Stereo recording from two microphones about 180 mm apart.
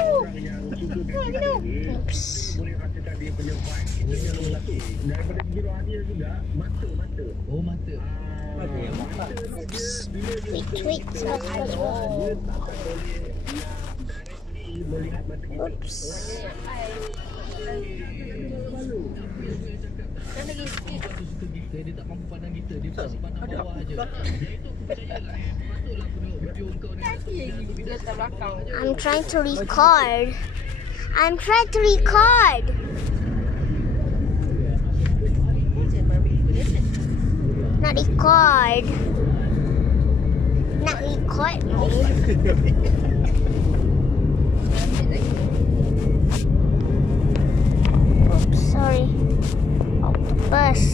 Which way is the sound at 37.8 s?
20° left (ahead or behind).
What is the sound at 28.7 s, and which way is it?
A woman's voice, 20° left (ahead or behind).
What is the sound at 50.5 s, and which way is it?
Speech, 25° left (ahead or behind).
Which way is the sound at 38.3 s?
15° left (ahead or behind).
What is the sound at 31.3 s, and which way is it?
Speech, 5° left (ahead or behind).